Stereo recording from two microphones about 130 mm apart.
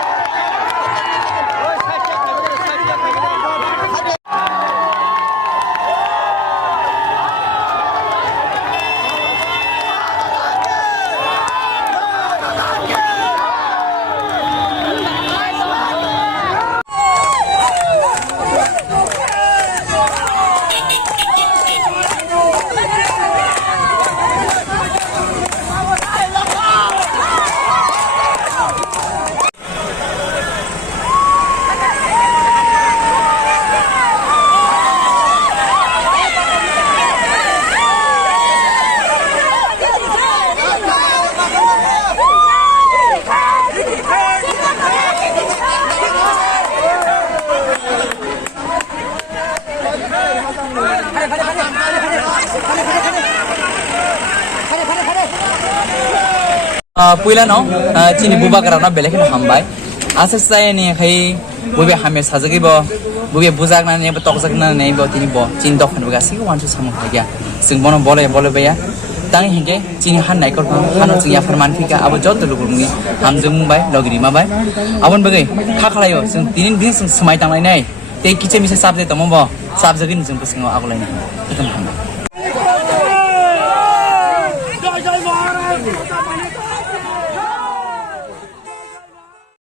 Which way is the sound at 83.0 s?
50° right (ahead or behind).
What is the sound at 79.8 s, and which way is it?
A woman's voice, 40° right (ahead or behind).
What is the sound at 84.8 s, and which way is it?
Vehicle, 40° right (ahead or behind).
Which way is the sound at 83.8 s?
20° right (ahead or behind).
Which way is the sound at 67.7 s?
50° right (ahead or behind).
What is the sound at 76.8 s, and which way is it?
A woman's voice, 50° right (ahead or behind).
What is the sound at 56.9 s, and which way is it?
A man's voice, 30° right (ahead or behind).